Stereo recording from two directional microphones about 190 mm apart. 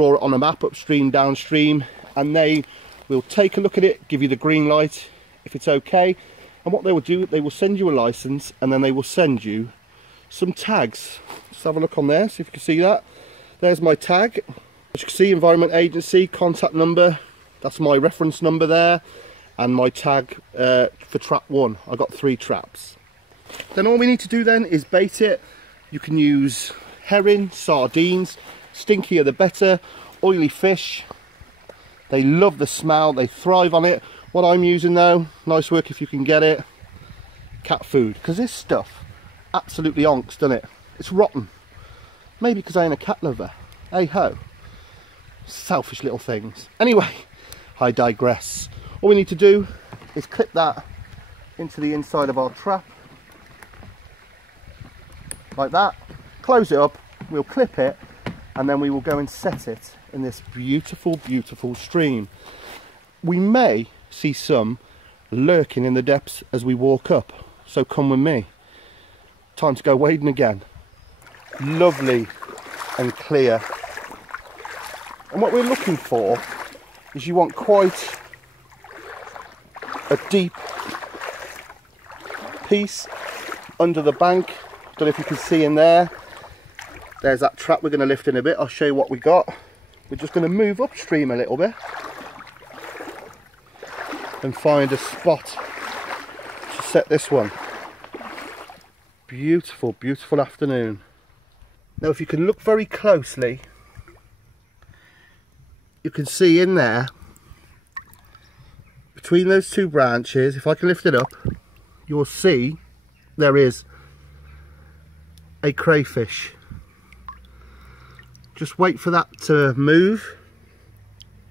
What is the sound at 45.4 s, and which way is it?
Speech, 25° right (ahead or behind).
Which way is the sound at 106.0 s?
Centre (ahead or behind).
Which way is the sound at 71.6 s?
10° right (ahead or behind).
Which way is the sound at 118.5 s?
5° right (ahead or behind).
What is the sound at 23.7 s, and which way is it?
Speech, 55° right (ahead or behind).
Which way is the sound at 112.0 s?
10° right (ahead or behind).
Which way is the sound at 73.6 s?
5° left (ahead or behind).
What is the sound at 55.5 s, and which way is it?
Speech, 15° right (ahead or behind).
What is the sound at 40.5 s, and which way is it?
Speech, 20° right (ahead or behind).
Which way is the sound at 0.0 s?
25° right (ahead or behind).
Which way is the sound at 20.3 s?
35° right (ahead or behind).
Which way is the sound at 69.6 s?
30° right (ahead or behind).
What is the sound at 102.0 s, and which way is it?
Speech, 5° right (ahead or behind).